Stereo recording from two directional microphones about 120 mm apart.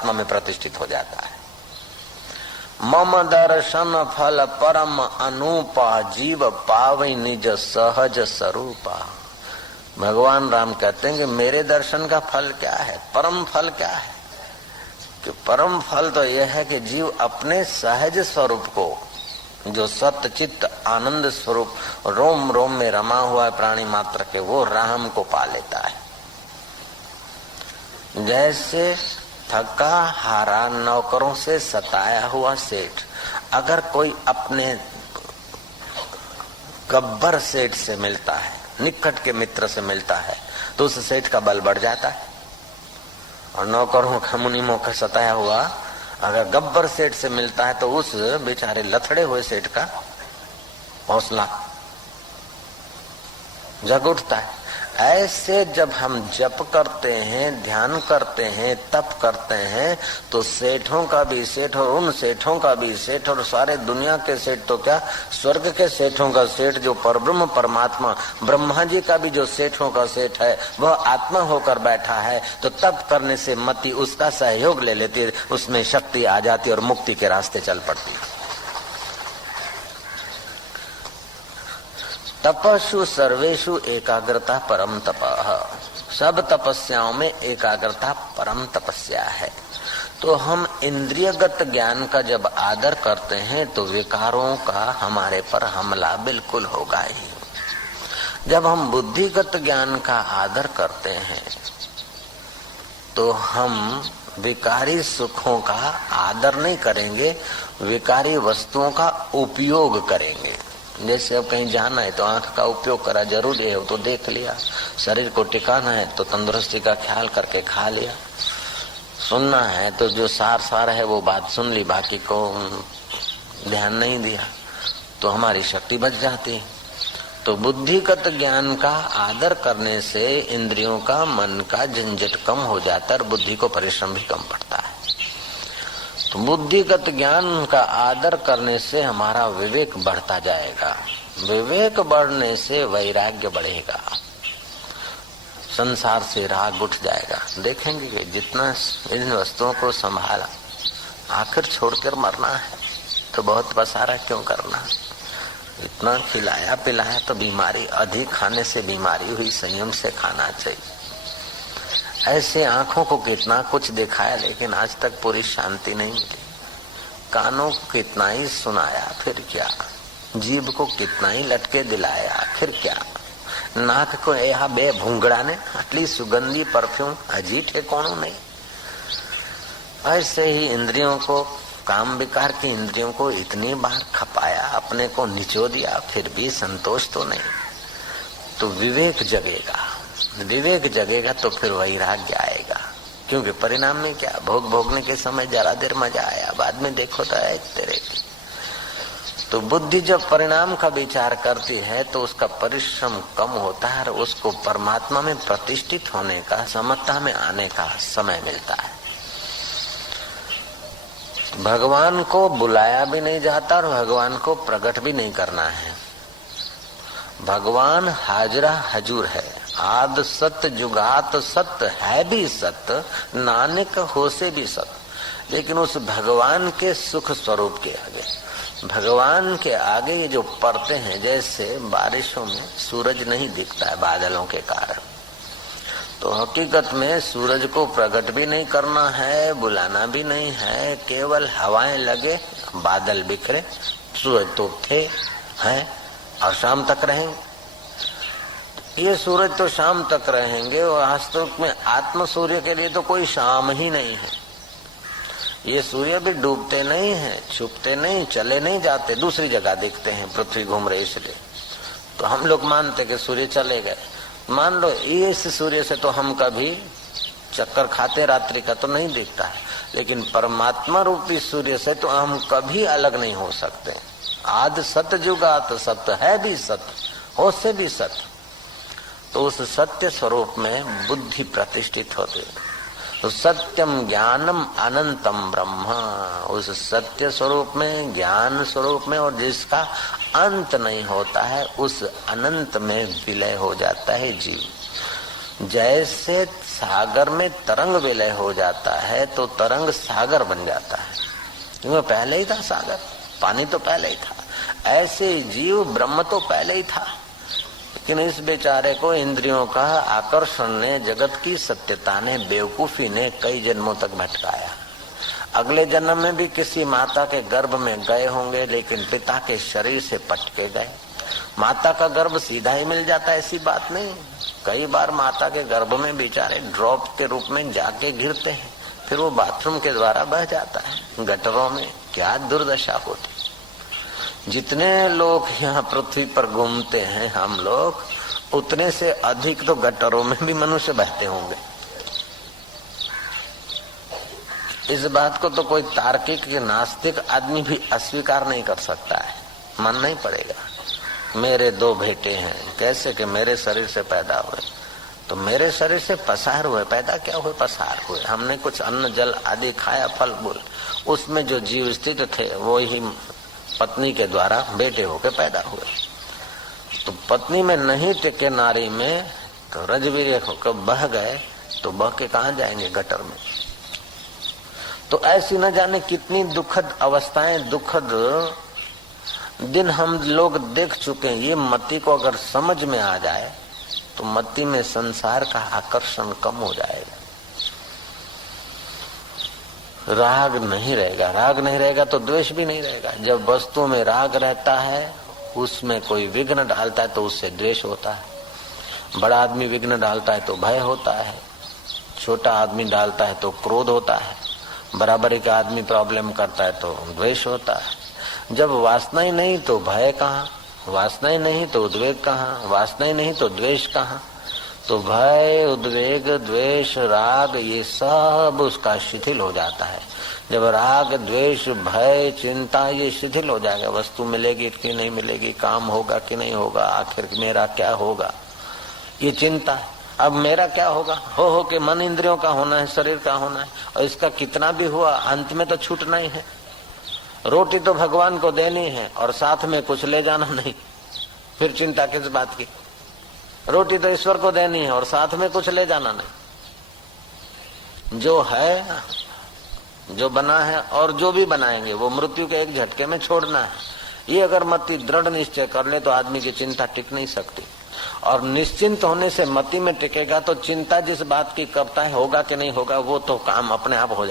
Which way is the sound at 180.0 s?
40° right (ahead or behind).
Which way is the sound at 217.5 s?
40° right (ahead or behind).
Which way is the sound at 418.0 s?
50° right (ahead or behind).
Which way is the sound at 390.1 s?
40° right (ahead or behind).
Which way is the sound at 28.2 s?
35° right (ahead or behind).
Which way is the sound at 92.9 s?
35° right (ahead or behind).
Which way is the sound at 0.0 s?
35° right (ahead or behind).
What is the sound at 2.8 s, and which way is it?
A man's voice, 35° right (ahead or behind).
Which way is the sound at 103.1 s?
35° right (ahead or behind).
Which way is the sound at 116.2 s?
40° right (ahead or behind).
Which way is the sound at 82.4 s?
40° right (ahead or behind).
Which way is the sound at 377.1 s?
45° right (ahead or behind).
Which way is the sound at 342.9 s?
40° right (ahead or behind).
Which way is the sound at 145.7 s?
40° right (ahead or behind).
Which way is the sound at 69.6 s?
35° right (ahead or behind).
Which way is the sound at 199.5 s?
35° right (ahead or behind).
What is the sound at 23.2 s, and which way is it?
Speech, 35° right (ahead or behind).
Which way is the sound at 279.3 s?
35° right (ahead or behind).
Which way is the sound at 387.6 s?
35° right (ahead or behind).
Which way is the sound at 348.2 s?
35° right (ahead or behind).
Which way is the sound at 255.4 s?
40° right (ahead or behind).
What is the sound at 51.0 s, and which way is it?
A man's voice, 35° right (ahead or behind).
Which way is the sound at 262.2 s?
40° right (ahead or behind).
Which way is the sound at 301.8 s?
40° right (ahead or behind).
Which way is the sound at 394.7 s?
45° right (ahead or behind).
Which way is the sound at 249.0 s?
40° right (ahead or behind).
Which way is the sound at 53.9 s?
35° right (ahead or behind).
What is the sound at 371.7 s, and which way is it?
A man's voice, 40° right (ahead or behind).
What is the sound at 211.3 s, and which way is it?
Speech, 35° right (ahead or behind).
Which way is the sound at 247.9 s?
40° right (ahead or behind).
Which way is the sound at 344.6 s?
40° right (ahead or behind).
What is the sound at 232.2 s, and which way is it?
A man's voice, 40° right (ahead or behind).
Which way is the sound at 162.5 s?
35° right (ahead or behind).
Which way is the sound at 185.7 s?
40° right (ahead or behind).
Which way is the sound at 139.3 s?
40° right (ahead or behind).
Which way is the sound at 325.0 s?
40° right (ahead or behind).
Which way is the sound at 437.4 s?
50° right (ahead or behind).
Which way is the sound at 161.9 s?
35° right (ahead or behind).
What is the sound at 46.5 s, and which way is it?
A man's voice, 35° right (ahead or behind).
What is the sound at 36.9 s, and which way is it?
Speech, 35° right (ahead or behind).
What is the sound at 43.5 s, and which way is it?
Speech, 35° right (ahead or behind).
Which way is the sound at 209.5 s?
35° right (ahead or behind).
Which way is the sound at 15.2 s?
35° right (ahead or behind).